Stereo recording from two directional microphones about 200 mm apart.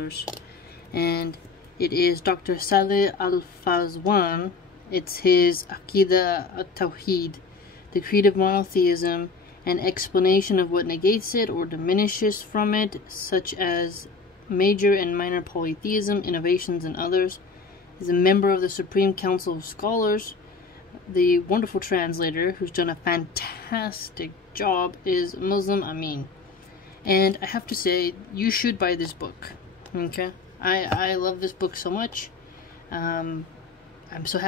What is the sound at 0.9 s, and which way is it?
Speech, 50° left (ahead or behind).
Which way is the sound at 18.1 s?
45° left (ahead or behind).